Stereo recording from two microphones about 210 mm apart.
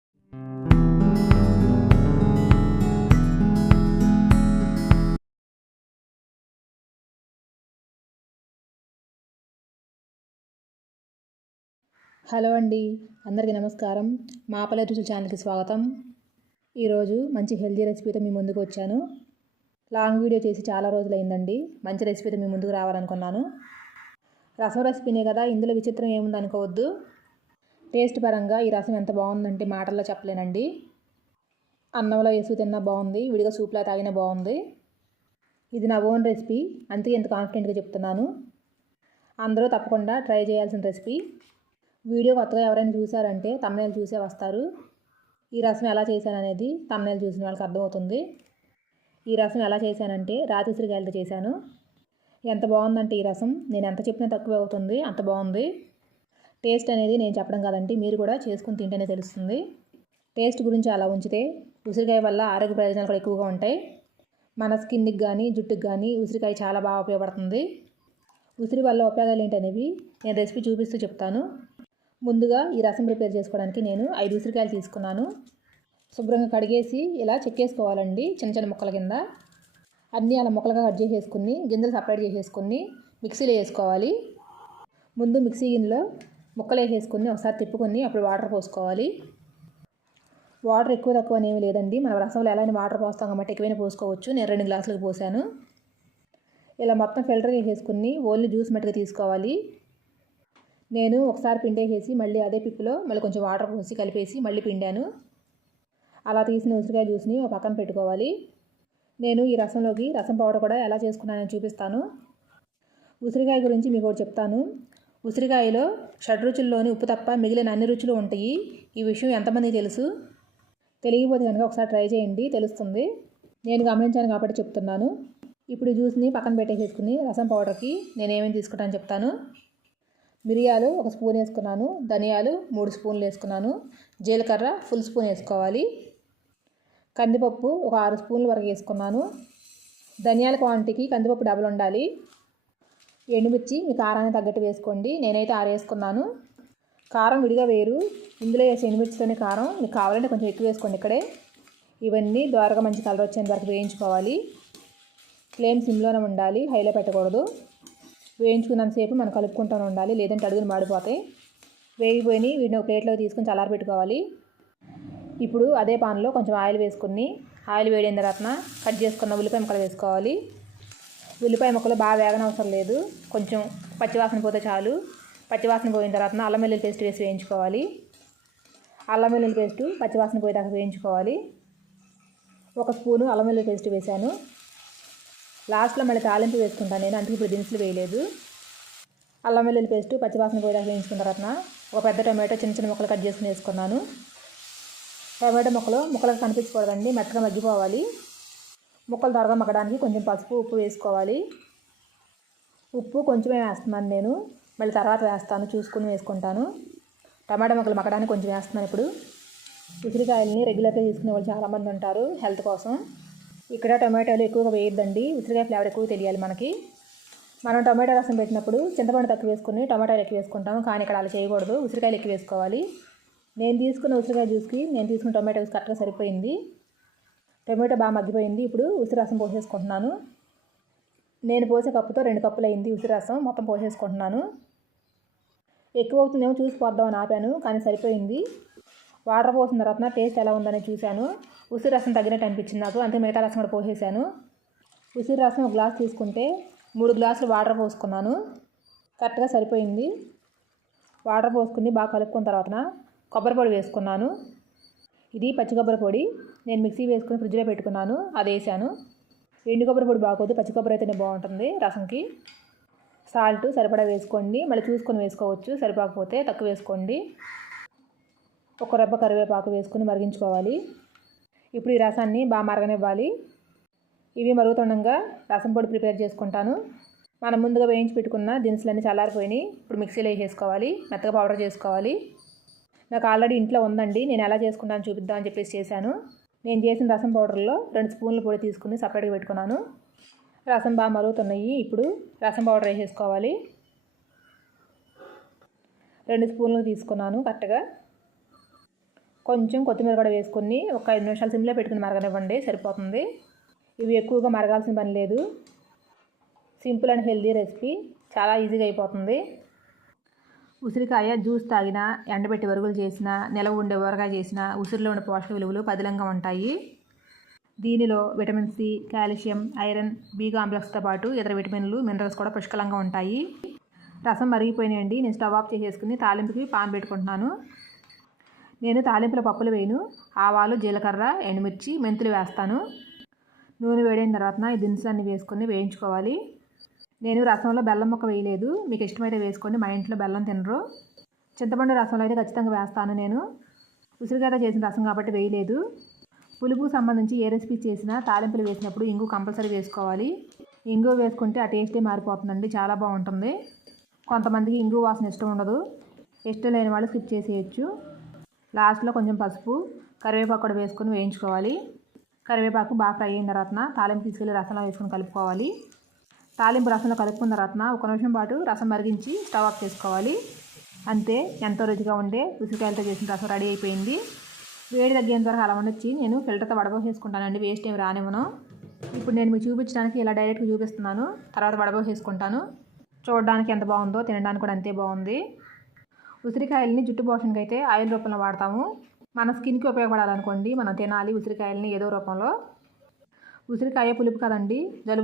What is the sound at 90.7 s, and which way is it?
A woman's voice, 15° right (ahead or behind).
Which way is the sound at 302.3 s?
10° right (ahead or behind).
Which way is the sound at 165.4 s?
15° right (ahead or behind).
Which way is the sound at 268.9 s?
15° right (ahead or behind).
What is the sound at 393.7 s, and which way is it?
A woman's voice, 20° right (ahead or behind).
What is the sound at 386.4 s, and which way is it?
A woman's voice, 20° right (ahead or behind).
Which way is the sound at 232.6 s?
15° right (ahead or behind).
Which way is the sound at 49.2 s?
15° right (ahead or behind).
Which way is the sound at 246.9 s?
15° right (ahead or behind).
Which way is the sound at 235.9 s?
15° right (ahead or behind).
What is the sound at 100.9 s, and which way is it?
A woman's voice, 20° right (ahead or behind).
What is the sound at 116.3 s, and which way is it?
A woman's voice, 15° right (ahead or behind).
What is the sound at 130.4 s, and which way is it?
A woman's voice, 20° right (ahead or behind).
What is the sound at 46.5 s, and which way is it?
A woman's voice, 15° right (ahead or behind).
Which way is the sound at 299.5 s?
10° right (ahead or behind).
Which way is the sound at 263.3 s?
15° right (ahead or behind).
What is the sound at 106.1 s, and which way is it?
A woman's voice, 15° right (ahead or behind).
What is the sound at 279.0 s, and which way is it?
Speech, 10° right (ahead or behind).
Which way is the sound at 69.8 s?
15° right (ahead or behind).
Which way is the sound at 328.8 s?
15° right (ahead or behind).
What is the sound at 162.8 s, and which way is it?
A woman's voice, 15° right (ahead or behind).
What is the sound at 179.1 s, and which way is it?
A woman's voice, 15° right (ahead or behind).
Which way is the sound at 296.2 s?
10° right (ahead or behind).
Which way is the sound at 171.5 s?
10° right (ahead or behind).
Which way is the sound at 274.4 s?
10° right (ahead or behind).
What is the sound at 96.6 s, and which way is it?
A woman's voice, 15° right (ahead or behind).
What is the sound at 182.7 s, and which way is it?
A woman's voice, 10° right (ahead or behind).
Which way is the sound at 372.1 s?
15° right (ahead or behind).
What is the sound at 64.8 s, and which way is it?
A woman's voice, 15° right (ahead or behind).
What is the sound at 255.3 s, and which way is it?
Speech, 15° right (ahead or behind).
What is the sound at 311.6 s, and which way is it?
Speech, 10° right (ahead or behind).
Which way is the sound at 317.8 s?
10° right (ahead or behind).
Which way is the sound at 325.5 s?
15° right (ahead or behind).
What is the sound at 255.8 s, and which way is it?
A woman's voice, 15° right (ahead or behind).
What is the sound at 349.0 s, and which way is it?
A woman's voice, 15° right (ahead or behind).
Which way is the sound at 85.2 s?
15° right (ahead or behind).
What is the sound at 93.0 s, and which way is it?
A woman's voice, 10° right (ahead or behind).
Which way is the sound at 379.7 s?
20° right (ahead or behind).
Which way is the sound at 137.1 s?
15° right (ahead or behind).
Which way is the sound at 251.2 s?
10° right (ahead or behind).